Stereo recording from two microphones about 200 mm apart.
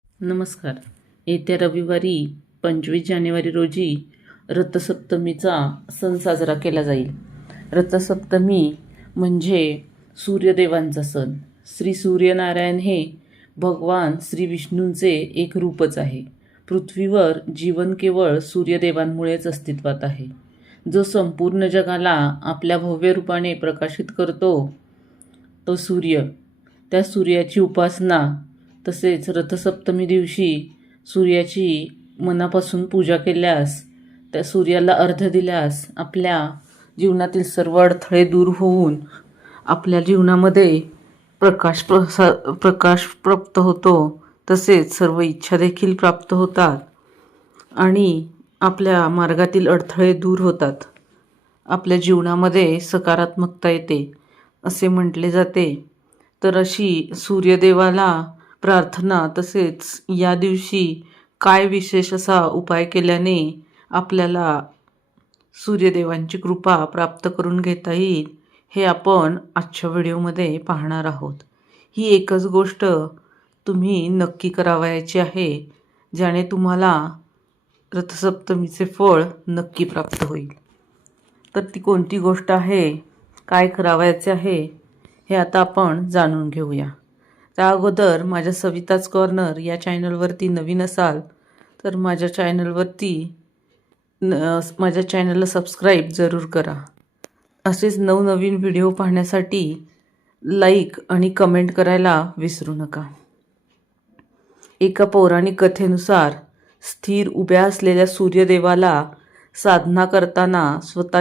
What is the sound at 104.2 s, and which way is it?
Speech, 5° right (ahead or behind).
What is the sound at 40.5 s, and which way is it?
Speech, 20° right (ahead or behind).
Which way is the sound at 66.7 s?
5° right (ahead or behind).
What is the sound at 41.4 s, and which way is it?
Speech, 10° right (ahead or behind).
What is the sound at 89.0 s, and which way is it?
Speech, centre (ahead or behind).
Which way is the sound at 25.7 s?
5° right (ahead or behind).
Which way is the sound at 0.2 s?
Centre (ahead or behind).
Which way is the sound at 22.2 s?
5° right (ahead or behind).